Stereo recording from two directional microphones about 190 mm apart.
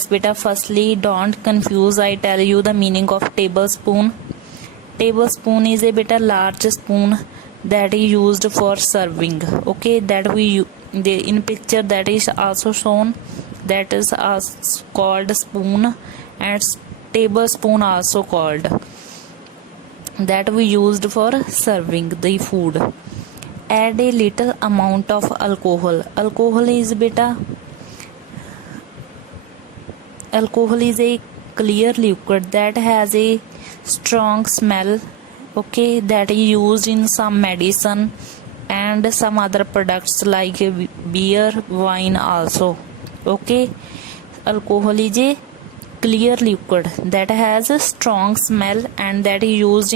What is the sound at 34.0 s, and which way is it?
A woman's voice, 45° right (ahead or behind).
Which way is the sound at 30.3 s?
50° right (ahead or behind).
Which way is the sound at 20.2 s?
45° right (ahead or behind).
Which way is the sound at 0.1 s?
45° right (ahead or behind).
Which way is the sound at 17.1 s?
50° right (ahead or behind).